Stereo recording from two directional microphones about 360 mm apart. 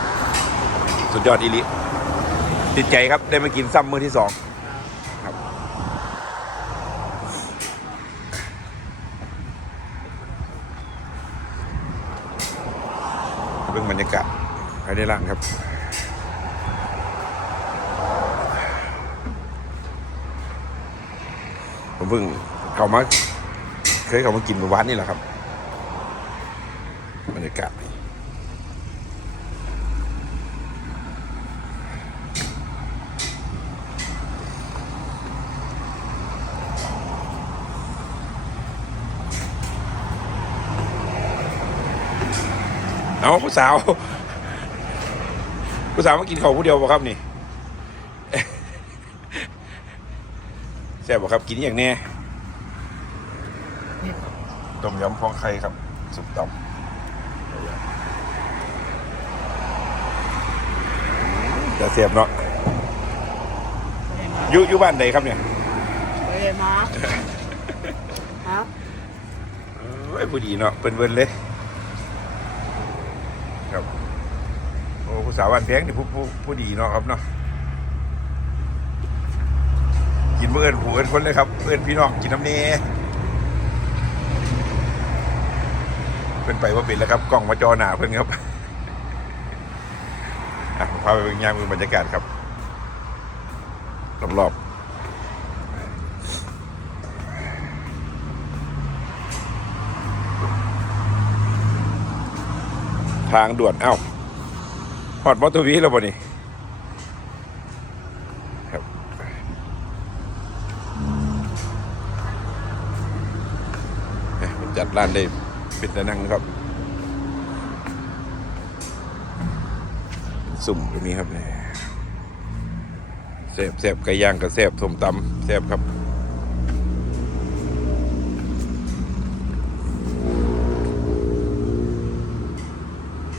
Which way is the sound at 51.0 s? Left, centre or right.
Centre.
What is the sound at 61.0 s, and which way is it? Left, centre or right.
Vehicle, right.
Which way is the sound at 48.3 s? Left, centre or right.
Centre.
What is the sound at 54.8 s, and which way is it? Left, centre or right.
A man's voice, centre.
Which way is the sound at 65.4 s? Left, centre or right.
Right.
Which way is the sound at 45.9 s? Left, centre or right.
Centre.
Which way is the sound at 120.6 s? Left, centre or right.
Centre.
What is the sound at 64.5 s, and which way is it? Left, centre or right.
A man's voice, centre.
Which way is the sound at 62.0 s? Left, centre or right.
Centre.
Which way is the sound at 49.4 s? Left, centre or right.
Centre.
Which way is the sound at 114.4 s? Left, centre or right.
Centre.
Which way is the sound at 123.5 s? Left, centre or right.
Centre.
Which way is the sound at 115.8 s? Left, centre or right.
Centre.